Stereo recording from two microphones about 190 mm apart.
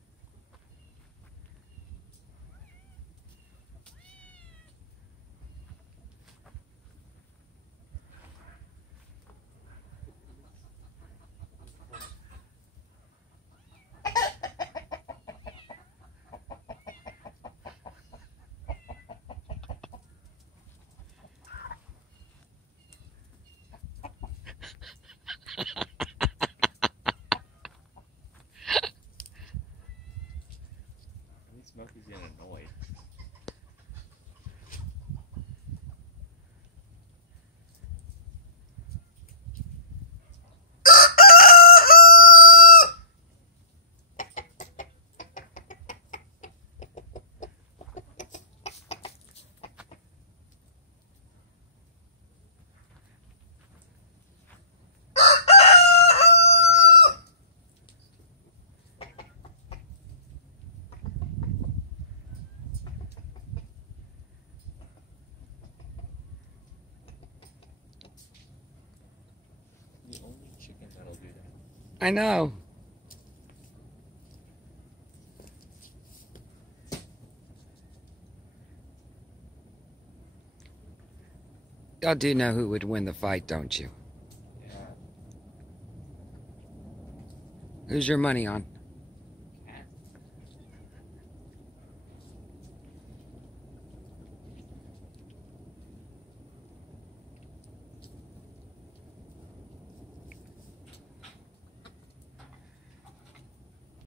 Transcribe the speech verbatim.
Smokey's getting annoyed. That'll do that. I know. Y'all do know who would win the fight, don't you? Yeah. Who's your money on? Cat.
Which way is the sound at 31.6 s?
60° left (ahead or behind).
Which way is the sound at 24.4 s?
Centre (ahead or behind).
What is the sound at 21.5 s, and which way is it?
Fowl, 60° left (ahead or behind).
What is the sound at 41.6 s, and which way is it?
Chicken, 50° left (ahead or behind).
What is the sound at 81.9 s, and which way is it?
Speech, centre (ahead or behind).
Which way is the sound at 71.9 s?
Centre (ahead or behind).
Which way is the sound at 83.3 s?
Centre (ahead or behind).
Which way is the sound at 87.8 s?
Centre (ahead or behind).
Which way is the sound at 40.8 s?
50° left (ahead or behind).